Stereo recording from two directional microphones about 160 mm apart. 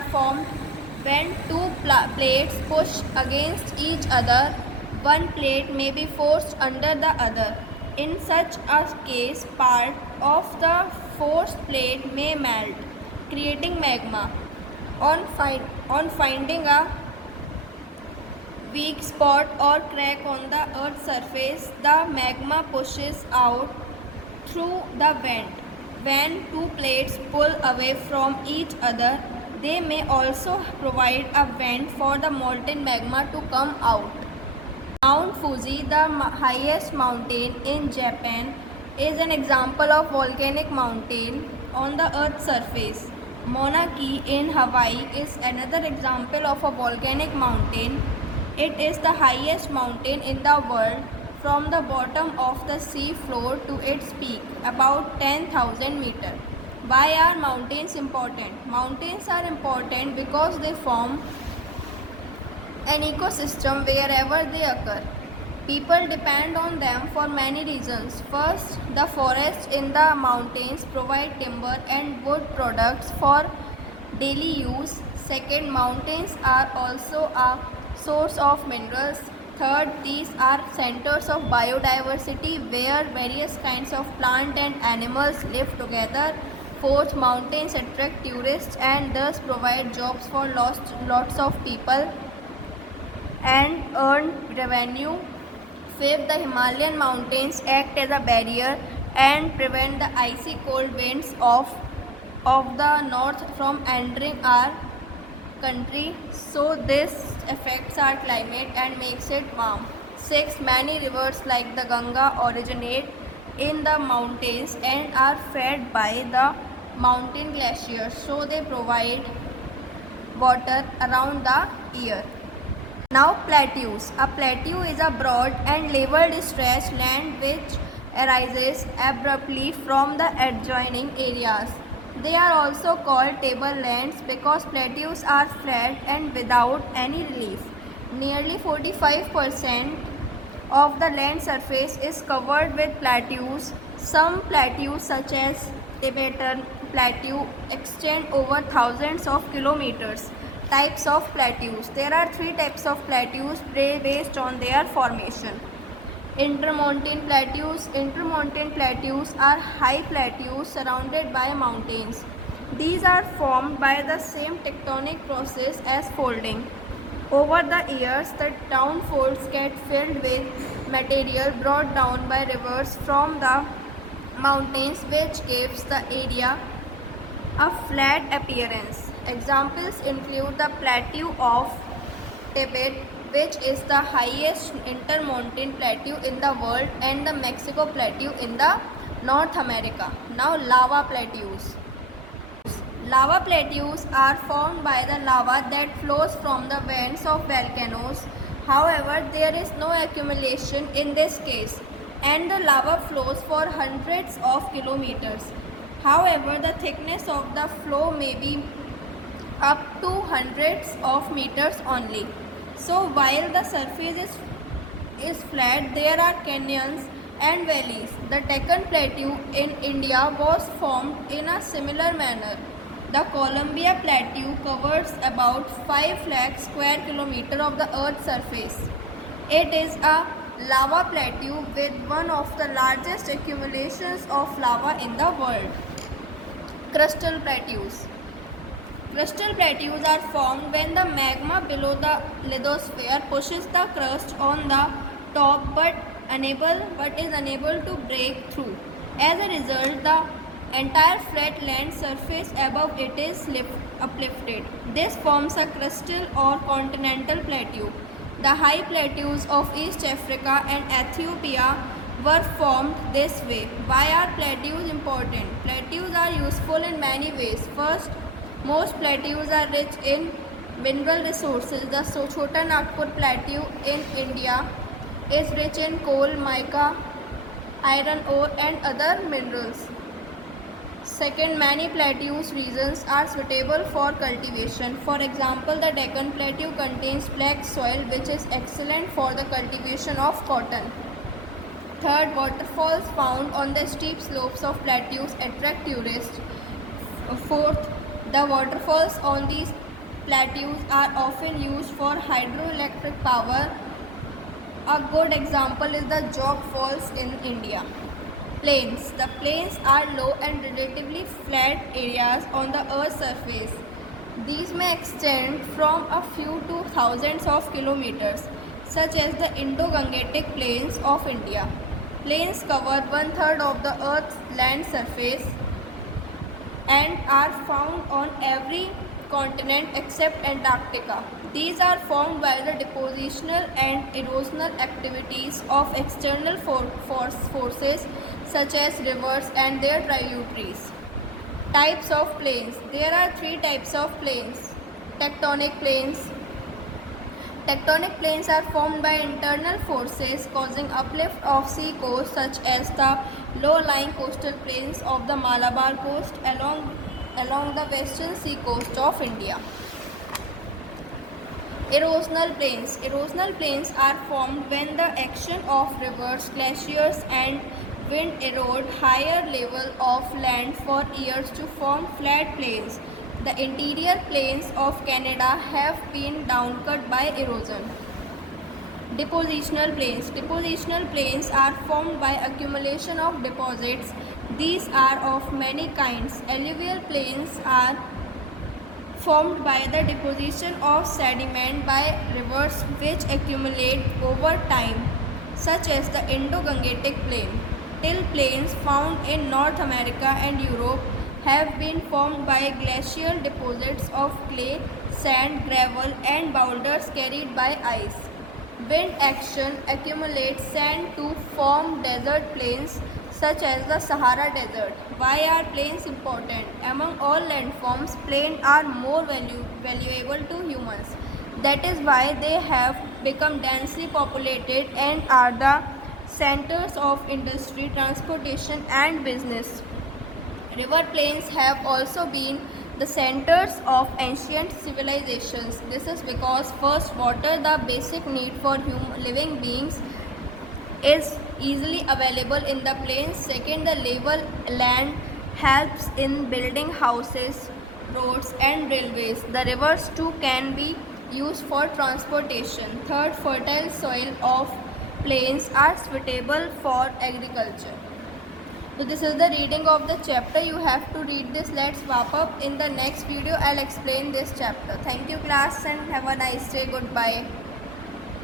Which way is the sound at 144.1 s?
25° right (ahead or behind).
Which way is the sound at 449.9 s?
15° left (ahead or behind).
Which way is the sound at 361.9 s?
25° right (ahead or behind).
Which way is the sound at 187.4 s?
25° right (ahead or behind).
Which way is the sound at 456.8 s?
20° right (ahead or behind).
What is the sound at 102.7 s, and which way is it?
A woman's voice, 25° right (ahead or behind).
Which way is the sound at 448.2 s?
45° right (ahead or behind).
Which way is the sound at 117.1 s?
30° right (ahead or behind).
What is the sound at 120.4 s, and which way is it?
A woman's voice, 25° right (ahead or behind).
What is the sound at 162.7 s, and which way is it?
A woman's voice, 20° left (ahead or behind).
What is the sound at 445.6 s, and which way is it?
A woman's voice, 10° left (ahead or behind).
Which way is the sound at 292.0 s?
35° right (ahead or behind).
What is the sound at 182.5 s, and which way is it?
A woman's voice, 20° right (ahead or behind).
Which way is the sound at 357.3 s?
30° right (ahead or behind).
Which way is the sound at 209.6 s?
25° right (ahead or behind).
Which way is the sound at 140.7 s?
20° right (ahead or behind).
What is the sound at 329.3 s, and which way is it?
A woman's voice, 30° right (ahead or behind).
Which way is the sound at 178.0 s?
5° left (ahead or behind).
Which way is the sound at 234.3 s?
25° right (ahead or behind).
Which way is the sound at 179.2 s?
25° right (ahead or behind).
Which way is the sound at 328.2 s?
35° right (ahead or behind).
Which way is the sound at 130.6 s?
15° right (ahead or behind).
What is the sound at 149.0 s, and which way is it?
A woman's voice, 15° left (ahead or behind).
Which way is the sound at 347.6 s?
25° right (ahead or behind).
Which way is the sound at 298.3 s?
30° right (ahead or behind).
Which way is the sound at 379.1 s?
30° right (ahead or behind).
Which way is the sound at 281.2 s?
25° right (ahead or behind).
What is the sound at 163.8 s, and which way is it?
A woman's voice, 10° right (ahead or behind).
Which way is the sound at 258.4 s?
35° right (ahead or behind).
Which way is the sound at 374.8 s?
35° right (ahead or behind).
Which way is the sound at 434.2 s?
10° right (ahead or behind).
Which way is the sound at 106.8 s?
Centre (ahead or behind).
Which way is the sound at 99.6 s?
20° right (ahead or behind).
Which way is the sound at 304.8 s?
35° right (ahead or behind).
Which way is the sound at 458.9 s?
30° right (ahead or behind).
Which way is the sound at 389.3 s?
40° right (ahead or behind).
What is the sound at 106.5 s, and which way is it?
A woman's voice, 25° left (ahead or behind).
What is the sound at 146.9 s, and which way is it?
A woman's voice, 20° right (ahead or behind).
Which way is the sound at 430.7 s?
40° right (ahead or behind).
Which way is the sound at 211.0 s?
30° right (ahead or behind).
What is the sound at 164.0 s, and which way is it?
A woman's voice, 20° right (ahead or behind).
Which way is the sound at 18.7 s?
40° right (ahead or behind).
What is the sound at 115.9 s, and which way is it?
A woman's voice, 15° left (ahead or behind).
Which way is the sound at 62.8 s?
20° right (ahead or behind).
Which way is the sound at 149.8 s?
10° right (ahead or behind).